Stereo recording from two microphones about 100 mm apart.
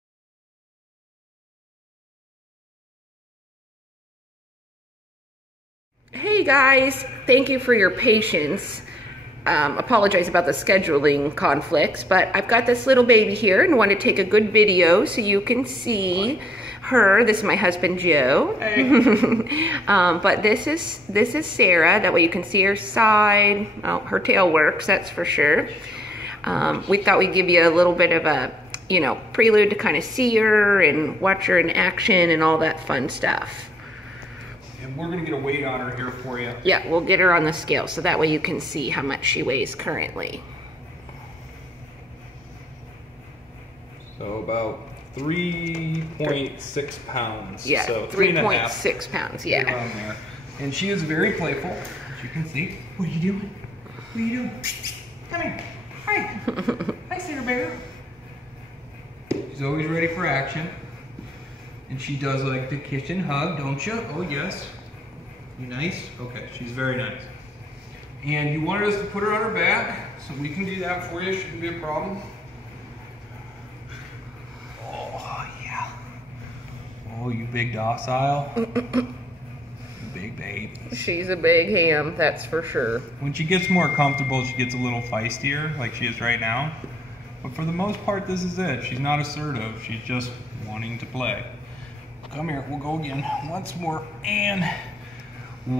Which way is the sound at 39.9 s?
30° right (ahead or behind).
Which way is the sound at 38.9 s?
10° right (ahead or behind).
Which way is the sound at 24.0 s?
15° right (ahead or behind).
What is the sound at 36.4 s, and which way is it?
Speech, 5° right (ahead or behind).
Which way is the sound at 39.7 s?
20° right (ahead or behind).